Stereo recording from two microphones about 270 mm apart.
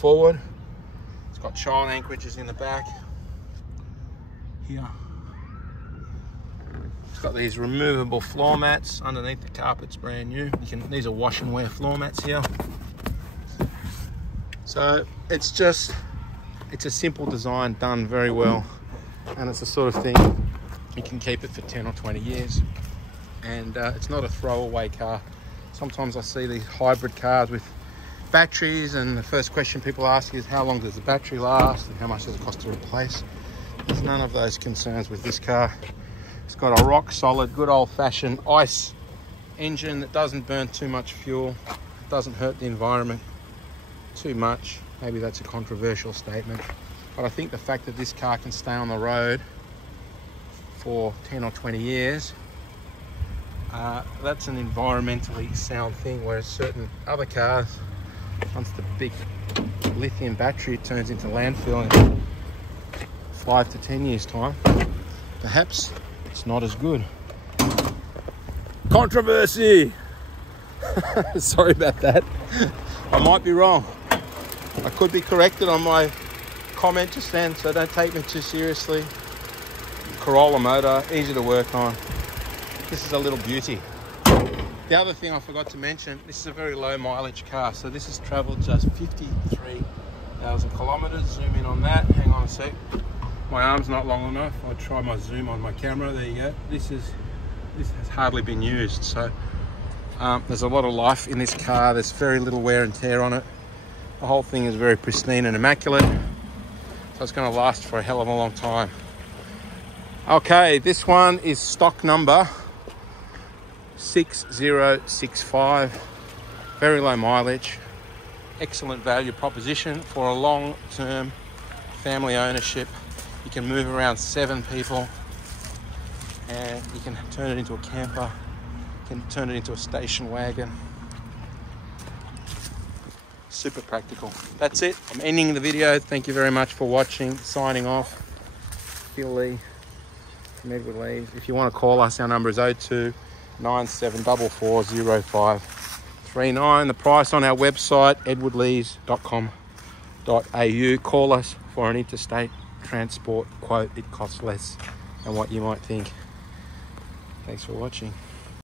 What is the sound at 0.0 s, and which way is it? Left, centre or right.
Speech, centre.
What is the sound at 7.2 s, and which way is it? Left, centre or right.
Speech, centre.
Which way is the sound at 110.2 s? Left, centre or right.
Centre.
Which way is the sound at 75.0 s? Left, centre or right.
Centre.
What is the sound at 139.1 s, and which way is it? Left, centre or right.
Speech, centre.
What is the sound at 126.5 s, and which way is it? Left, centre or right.
Speech, centre.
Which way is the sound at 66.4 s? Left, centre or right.
Centre.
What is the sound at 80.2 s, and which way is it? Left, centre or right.
Speech, right.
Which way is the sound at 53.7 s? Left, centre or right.
Centre.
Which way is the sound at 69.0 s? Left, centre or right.
Centre.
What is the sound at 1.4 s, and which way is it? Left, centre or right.
Speech, centre.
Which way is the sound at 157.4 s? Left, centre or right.
Centre.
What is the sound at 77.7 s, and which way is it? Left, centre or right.
Speech, centre.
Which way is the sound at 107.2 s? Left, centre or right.
Centre.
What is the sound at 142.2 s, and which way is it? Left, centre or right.
Speech, centre.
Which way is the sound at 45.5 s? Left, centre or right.
Centre.